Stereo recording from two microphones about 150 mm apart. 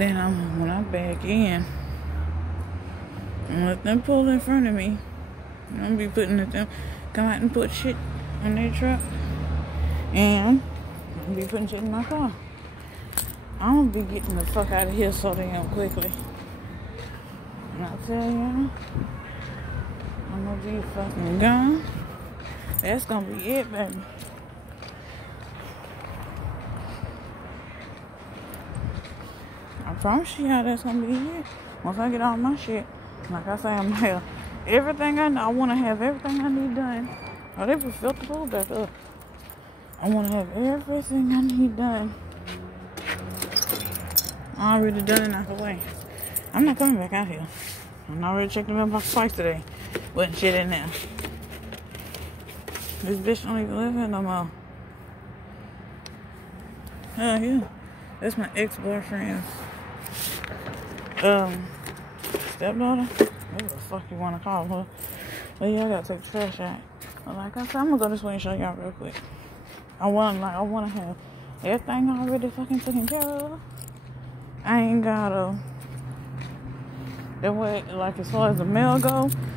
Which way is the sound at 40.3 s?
25° right (ahead or behind).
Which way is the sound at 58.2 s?
Centre (ahead or behind).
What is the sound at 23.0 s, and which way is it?
A woman's voice, 25° right (ahead or behind).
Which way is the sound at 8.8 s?
75° right (ahead or behind).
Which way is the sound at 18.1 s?
30° right (ahead or behind).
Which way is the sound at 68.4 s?
40° right (ahead or behind).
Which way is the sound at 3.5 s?
65° right (ahead or behind).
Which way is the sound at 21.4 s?
60° right (ahead or behind).